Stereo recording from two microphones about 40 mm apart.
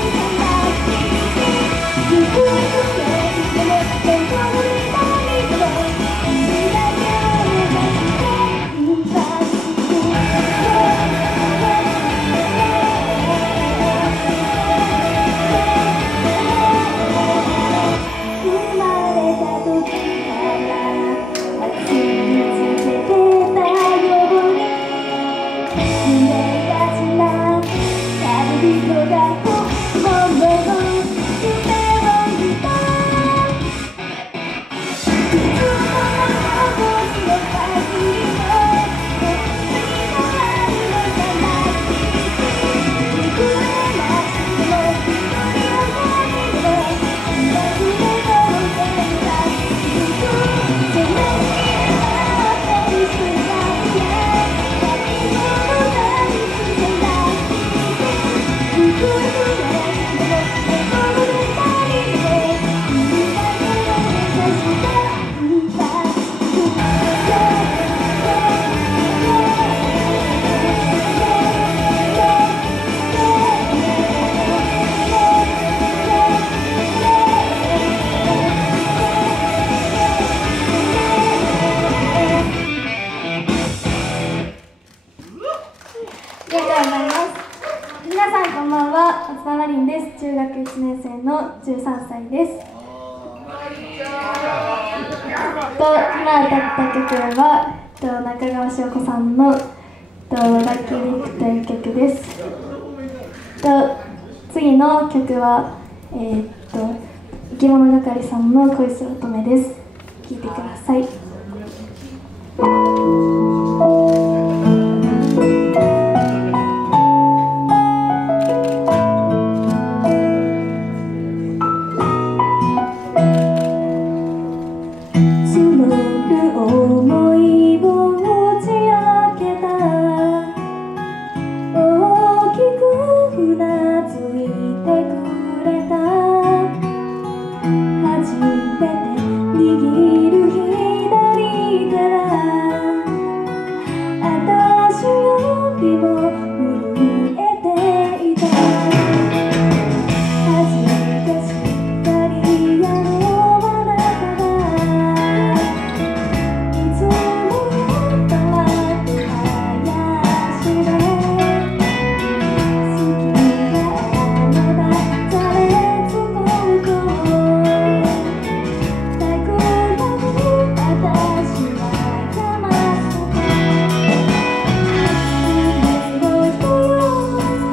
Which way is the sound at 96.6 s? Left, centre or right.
Centre.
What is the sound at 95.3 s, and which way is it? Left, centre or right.
A woman's voice, centre.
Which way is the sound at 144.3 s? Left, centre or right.
Centre.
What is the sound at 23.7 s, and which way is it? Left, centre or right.
Music, centre.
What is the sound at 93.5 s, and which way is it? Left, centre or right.
A woman's voice, centre.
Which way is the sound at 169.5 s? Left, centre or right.
Centre.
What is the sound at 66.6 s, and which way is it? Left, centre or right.
Music, centre.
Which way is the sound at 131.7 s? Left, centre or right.
Centre.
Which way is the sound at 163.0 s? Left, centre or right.
Centre.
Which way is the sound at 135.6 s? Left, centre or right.
Centre.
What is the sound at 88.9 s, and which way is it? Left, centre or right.
A woman's voice, centre.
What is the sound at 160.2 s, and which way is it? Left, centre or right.
Music, centre.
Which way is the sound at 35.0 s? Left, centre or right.
Centre.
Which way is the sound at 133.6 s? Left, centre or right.
Centre.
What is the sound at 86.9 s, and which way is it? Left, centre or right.
Hands, centre.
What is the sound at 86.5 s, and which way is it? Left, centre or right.
Clapping, centre.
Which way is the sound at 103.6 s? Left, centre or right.
Centre.